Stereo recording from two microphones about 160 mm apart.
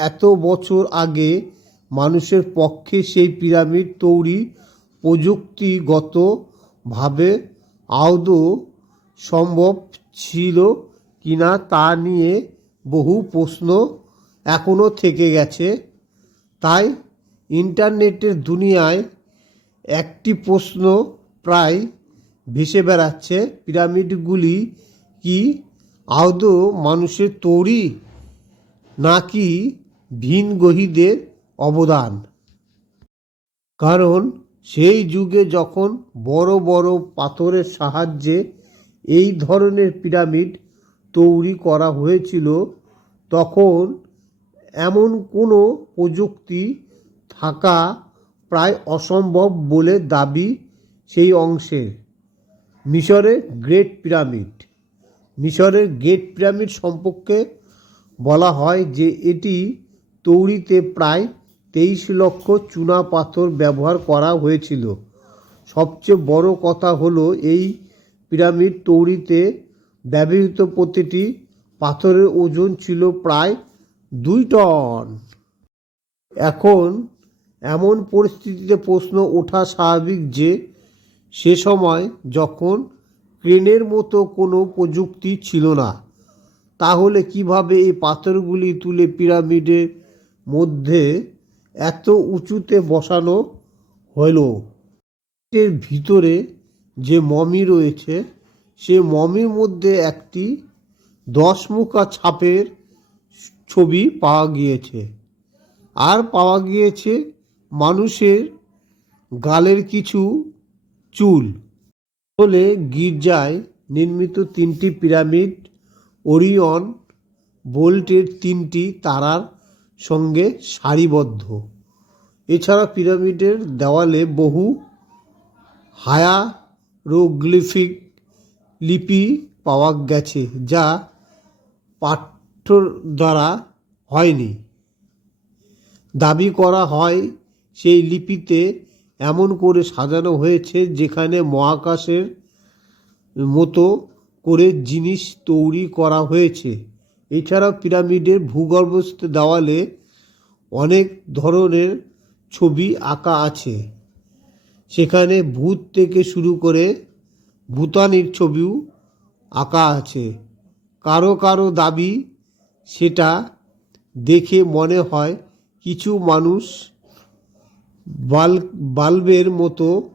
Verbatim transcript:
এত বছর আগে মানুষের পক্ষে সেই পিরামিড তৈরি প্রযুক্তিগতভাবে আদৌ সম্ভব ছিল কিনা তা নিয়ে বহু প্রশ্ন এখনও থেকে গেছে। তাই ইন্টারনেটের দুনিয়ায় একটি প্রশ্ন প্রায় ভেসে বেড়াচ্ছে, পিরামিডগুলি কি আদৌ মানুষের তৈরি নাকি ভিনগ্রহীদের অবদান? কারণ সেই যুগে যখন বড় বড় পাথরের সাহায্যে এই ধরনের পিরামিড তৈরি করা হয়েছিল তখন এমন কোনো প্রযুক্তি থাকা প্রায় অসম্ভব বলে দাবি সেই অংশের। মিশরের গ্রেট পিরামিড মিশরের গ্রেট পিরামিড সম্পর্কে বলা হয় যে এটি তৈরিতে প্রায় তেইশ লক্ষ চুনা পাথর ব্যবহার করা হয়েছিল। সবচেয়ে বড় কথা হলো এই পিরামিড তৈরিতে ব্যবহৃত প্রতিটি পাথরের ওজন ছিল প্রায় দুই টন। এখন এমন পরিস্থিতিতে প্রশ্ন ওঠা স্বাভাবিক যে সে সময় যখন ক্রেনের মতো কোনো প্রযুক্তি ছিল না, তাহলে কিভাবে এই পাথরগুলি তুলে পিরামিডের মধ্যে এত উঁচুতে বসানো হলো? এর ভিতরে যে মমি রয়েছে সে মমির মধ্যে একটি দশমুখা ছাপের ছবি পাওয়া গিয়েছে, আর পাওয়া গিয়েছে মানুষের গালের কিছু চুল। ফলে গির্জায় নির্মিত তিনটি পিরামিড ওরিয়ন বেল্টের তিনটি তারার সঙ্গে সারিবদ্ধ। এছাড়া পিরামিডের দেওয়ালে বহু হায়ারোগ্লিফিক লিপি পাওয়া গেছে যা পাথর দ্বারা হয়নি। দাবি করা হয় সেই লিপিতে এমন করে সাজানো হয়েছে যেখানে মহাকাশের মতো করে জিনিস তৈরি করা হয়েছে। এছাড়াও পিরামিডের ভূগর্ভস্থ দেওয়ালে অনেক ধরনের ছবি আঁকা আছে, সেখানে ভূত থেকে শুরু করে ভূতানির ছবিও আঁকা আছে। কারো কারো দাবি সেটা দেখে মনে হয় কিছু মানুষ বাল বাল্বের মতো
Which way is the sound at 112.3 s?
30° right (ahead or behind).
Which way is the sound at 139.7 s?
40° right (ahead or behind).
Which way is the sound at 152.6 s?
25° right (ahead or behind).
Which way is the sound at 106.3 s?
30° right (ahead or behind).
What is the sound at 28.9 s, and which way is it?
Speech, 30° right (ahead or behind).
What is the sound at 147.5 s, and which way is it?
A man's voice, 35° right (ahead or behind).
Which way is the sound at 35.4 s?
20° right (ahead or behind).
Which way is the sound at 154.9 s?
30° right (ahead or behind).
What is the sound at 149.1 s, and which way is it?
A man's voice, 35° right (ahead or behind).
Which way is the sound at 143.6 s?
40° right (ahead or behind).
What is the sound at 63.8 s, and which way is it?
A man's voice, 25° right (ahead or behind).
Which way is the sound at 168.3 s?
30° right (ahead or behind).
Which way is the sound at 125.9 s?
30° right (ahead or behind).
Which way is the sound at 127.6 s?
25° right (ahead or behind).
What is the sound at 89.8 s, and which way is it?
A man's voice, 20° right (ahead or behind).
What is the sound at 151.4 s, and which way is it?
Speech, 40° right (ahead or behind).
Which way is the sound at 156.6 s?
30° right (ahead or behind).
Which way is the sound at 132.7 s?
40° right (ahead or behind).